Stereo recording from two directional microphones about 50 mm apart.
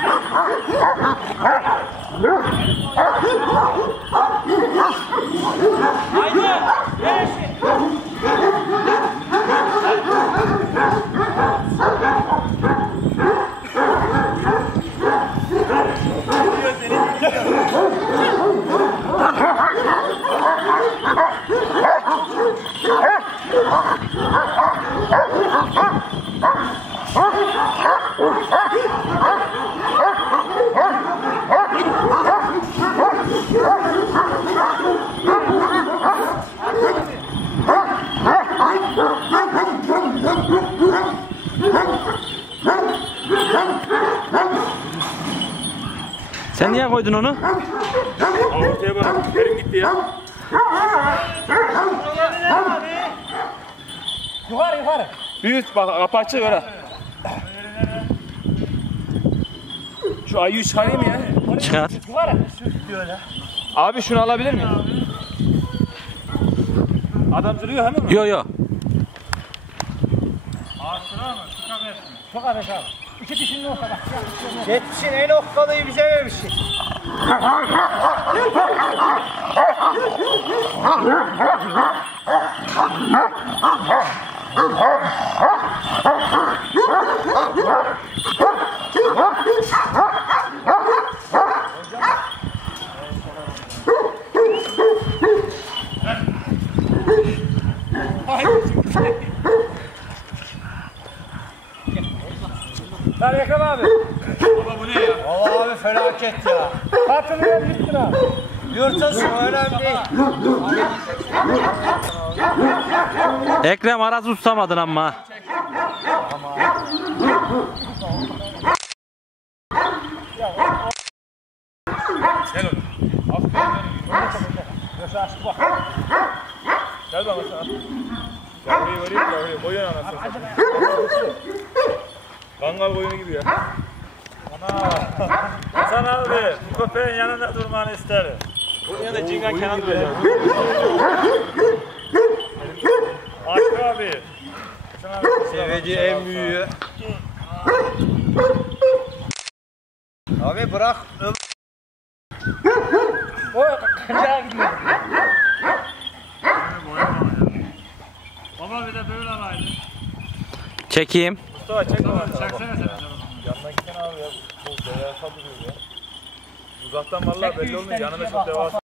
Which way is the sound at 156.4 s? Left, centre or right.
Right.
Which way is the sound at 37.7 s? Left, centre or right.
Left.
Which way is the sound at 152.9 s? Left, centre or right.
Right.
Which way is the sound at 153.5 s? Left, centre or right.
Right.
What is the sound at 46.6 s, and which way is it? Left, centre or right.
Speech, left.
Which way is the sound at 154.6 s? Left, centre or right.
Right.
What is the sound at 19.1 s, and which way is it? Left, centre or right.
Dog, centre.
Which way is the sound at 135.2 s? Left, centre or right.
Right.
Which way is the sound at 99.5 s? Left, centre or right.
Right.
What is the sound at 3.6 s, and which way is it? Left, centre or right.
Bow-wow, right.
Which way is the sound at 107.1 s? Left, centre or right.
Right.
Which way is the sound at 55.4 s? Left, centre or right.
Left.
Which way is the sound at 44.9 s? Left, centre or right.
Right.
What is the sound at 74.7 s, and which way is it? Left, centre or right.
Speech, right.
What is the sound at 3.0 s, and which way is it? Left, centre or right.
Speech, left.